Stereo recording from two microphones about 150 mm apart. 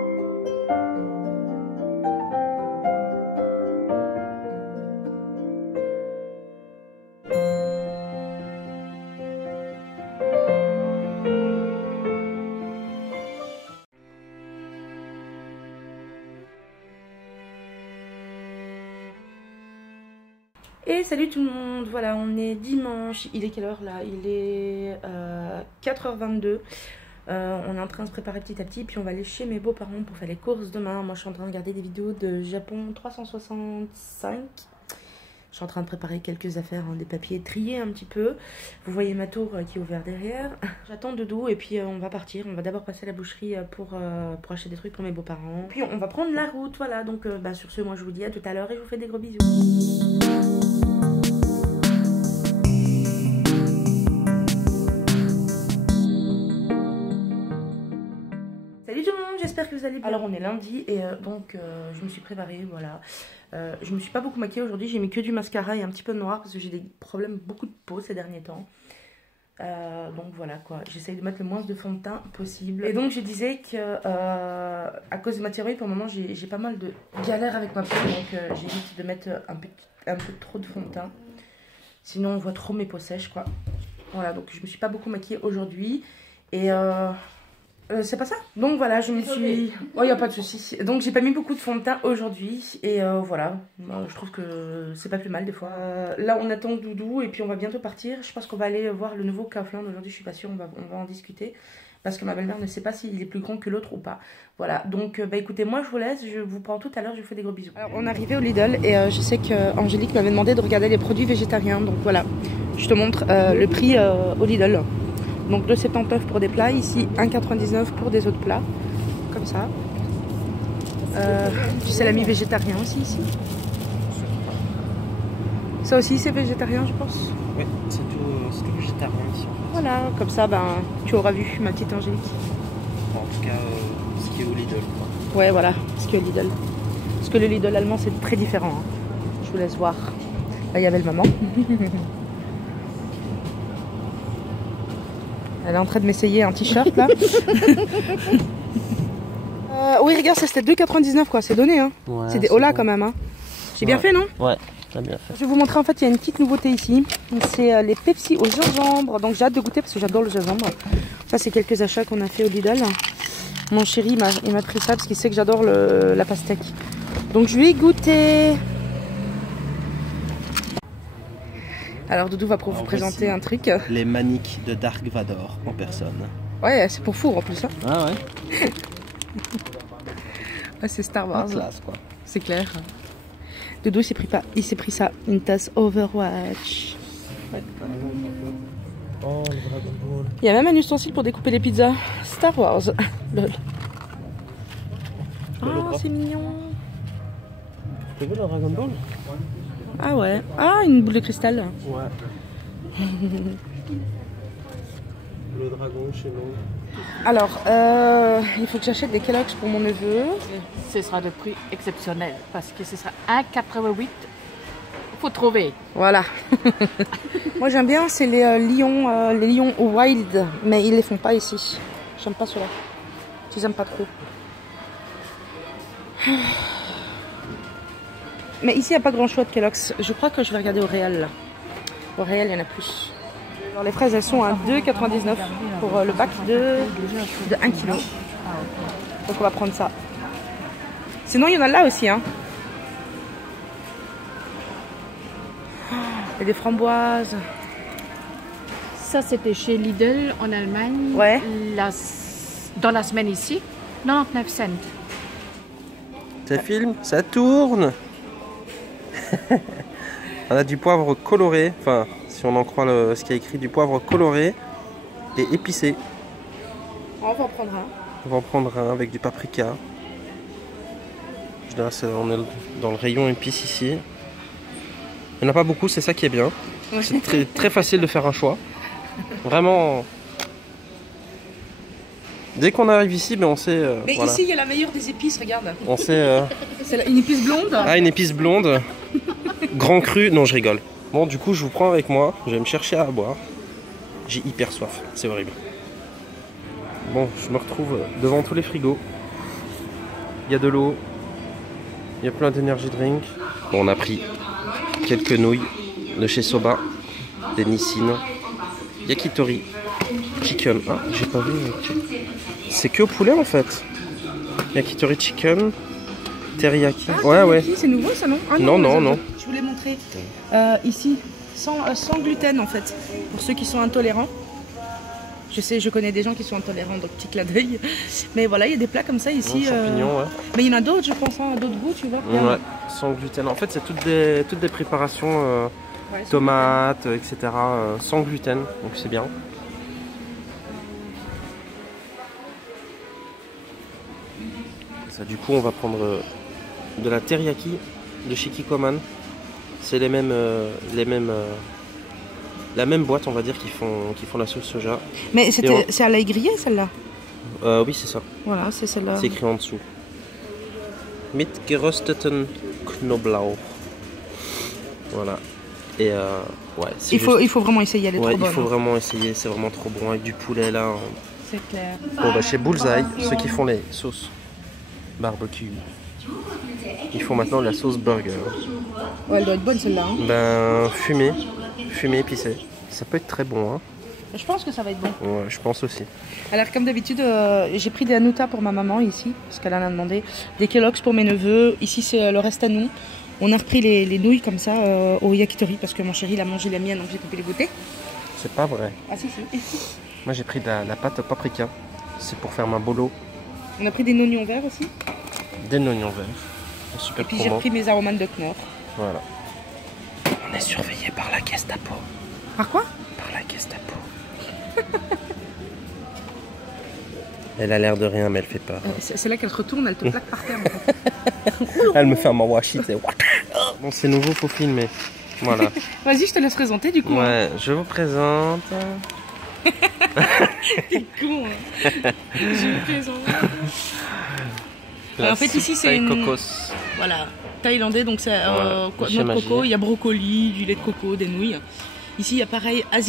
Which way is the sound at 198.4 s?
55° right (ahead or behind).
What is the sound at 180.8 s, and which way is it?
Speech, 25° left (ahead or behind).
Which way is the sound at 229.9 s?
40° left (ahead or behind).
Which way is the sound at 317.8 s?
45° right (ahead or behind).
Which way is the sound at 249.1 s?
50° right (ahead or behind).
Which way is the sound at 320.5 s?
35° right (ahead or behind).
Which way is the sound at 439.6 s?
55° left (ahead or behind).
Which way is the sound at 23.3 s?
Centre (ahead or behind).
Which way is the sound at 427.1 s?
5° left (ahead or behind).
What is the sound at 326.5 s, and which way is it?
Speech, 70° right (ahead or behind).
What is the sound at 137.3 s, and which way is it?
Speech, centre (ahead or behind).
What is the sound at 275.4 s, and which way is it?
Speech, 10° left (ahead or behind).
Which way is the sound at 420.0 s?
5° left (ahead or behind).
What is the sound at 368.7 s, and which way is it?
Speech, 10° right (ahead or behind).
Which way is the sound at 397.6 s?
90° left.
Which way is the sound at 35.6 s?
25° left (ahead or behind).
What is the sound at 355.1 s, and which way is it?
Speech, 65° left (ahead or behind).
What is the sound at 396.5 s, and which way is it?
Speech, 50° left (ahead or behind).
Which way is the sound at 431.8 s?
10° left (ahead or behind).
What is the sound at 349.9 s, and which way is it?
Speech, 5° left (ahead or behind).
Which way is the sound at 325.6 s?
60° right (ahead or behind).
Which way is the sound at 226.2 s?
30° left (ahead or behind).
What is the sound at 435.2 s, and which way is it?
Speech, 30° left (ahead or behind).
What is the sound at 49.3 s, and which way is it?
Music, centre (ahead or behind).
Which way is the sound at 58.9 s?
15° left (ahead or behind).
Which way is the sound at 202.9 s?
35° left (ahead or behind).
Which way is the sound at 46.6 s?
15° left (ahead or behind).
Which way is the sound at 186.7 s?
25° left (ahead or behind).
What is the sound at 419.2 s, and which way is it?
Speech, 35° left (ahead or behind).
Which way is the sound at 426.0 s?
75° left (ahead or behind).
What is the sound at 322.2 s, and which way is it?
Speech, 70° right (ahead or behind).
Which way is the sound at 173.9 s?
50° right (ahead or behind).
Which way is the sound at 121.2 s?
10° left (ahead or behind).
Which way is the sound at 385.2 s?
5° left (ahead or behind).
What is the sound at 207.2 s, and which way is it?
Speech, 20° left (ahead or behind).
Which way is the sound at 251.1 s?
15° left (ahead or behind).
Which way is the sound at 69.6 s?
15° left (ahead or behind).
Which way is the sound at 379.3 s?
40° right (ahead or behind).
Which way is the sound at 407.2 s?
90° left.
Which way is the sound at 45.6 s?
20° left (ahead or behind).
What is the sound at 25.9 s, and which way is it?
A woman's voice, 10° left (ahead or behind).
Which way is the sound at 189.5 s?
30° left (ahead or behind).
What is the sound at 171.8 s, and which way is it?
Speech, 20° left (ahead or behind).